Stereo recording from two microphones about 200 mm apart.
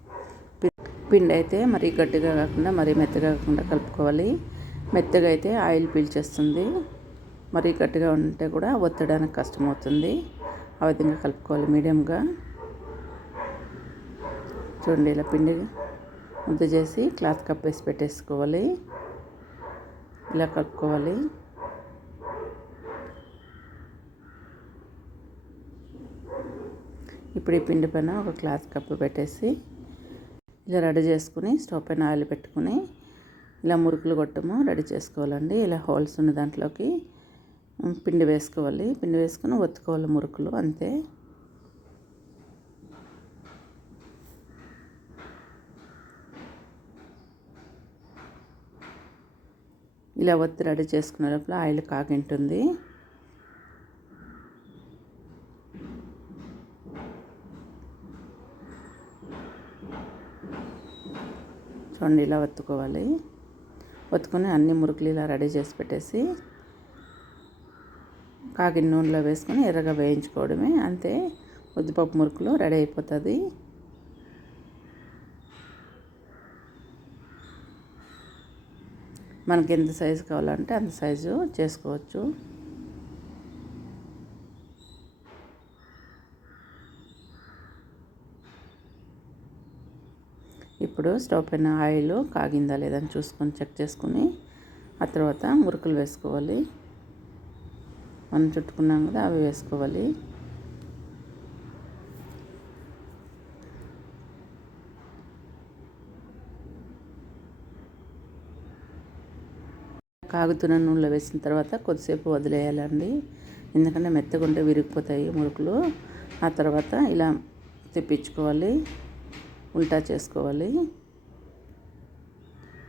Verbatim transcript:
పిండి అయితే మరీ గట్టిగా కాకుండా మరీ మెత్తగా కాకుండా కలుపుకోవాలి. మెత్తగా అయితే ఆయిల్ పీల్చేస్తుంది, మరీ గట్టిగా ఉంటే కూడా ఒత్తడానికి కష్టమవుతుంది. ఆ విధంగా కలుపుకోవాలి మీడియంగా. చూడండి, ఇలా పిండి ముద్ద చేసి క్లాత్ కప్పేసి పెట్టేసుకోవాలి. ఇలా కలుపుకోవాలి. ఇప్పుడు ఈ పిండి పైన ఒక క్లాత్ కప్పు పెట్టేసి ఇలా రెడీ చేసుకుని స్టవ్ పైన ఆయిల్ పెట్టుకుని ఇలా మురుకులు కొట్టము రెడీ చేసుకోవాలండి. ఇలా హోల్స్ ఉన్న దాంట్లోకి పిండి వేసుకోవాలి. పిండి వేసుకుని ఒత్తుకోవాలి మురుకులు, అంతే. ఇలా ఒత్తి రెడీ చేసుకునే లోపల ఆయిల్ కాగింటుంది. చూడండి, ఇలా ఒత్తుకోవాలి. ఒత్తుకొని అన్ని మురుకులు ఇలా రెడీ చేసి పెట్టేసి కాగిన నూనెలో వేసుకొని ఎర్రగా వేయించుకోవడమే, అంతే. ఉద్దిపప్పు మురుకులు రెడీ అయిపోతుంది. మనకి ఎంత సైజు కావాలంటే అంత సైజు చేసుకోవచ్చు. ఇప్పుడు స్టవ్ పైన ఆయిల్ కాగిందా లేదని చూసుకొని చెక్ చేసుకుని ఆ తర్వాత మురుకులు వేసుకోవాలి. మనం చుట్టుకున్నాం కదా, అవి వేసుకోవాలి. కాగుతున్న నూనెలో వేసిన తర్వాత కొద్దిసేపు వదిలేయాలండి, ఎందుకంటే మెత్తగా ఉంటే విరిగిపోతాయి మురుకులు. ఆ తర్వాత ఇలా తిప్పించుకోవాలి, ఉల్టా చేసుకోవాలి.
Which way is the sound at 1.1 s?
15° right (ahead or behind).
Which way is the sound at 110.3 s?
15° right (ahead or behind).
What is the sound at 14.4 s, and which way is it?
Speech, 15° right (ahead or behind).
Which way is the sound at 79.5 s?
15° right (ahead or behind).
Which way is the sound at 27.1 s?
15° right (ahead or behind).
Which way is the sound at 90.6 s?
15° right (ahead or behind).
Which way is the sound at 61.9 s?
15° right (ahead or behind).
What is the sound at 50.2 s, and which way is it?
Speech, 15° right (ahead or behind).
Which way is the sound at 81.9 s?
15° right (ahead or behind).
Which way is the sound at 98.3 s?
15° right (ahead or behind).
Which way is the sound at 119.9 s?
15° right (ahead or behind).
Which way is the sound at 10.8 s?
15° right (ahead or behind).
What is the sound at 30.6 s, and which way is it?
Speech, 15° right (ahead or behind).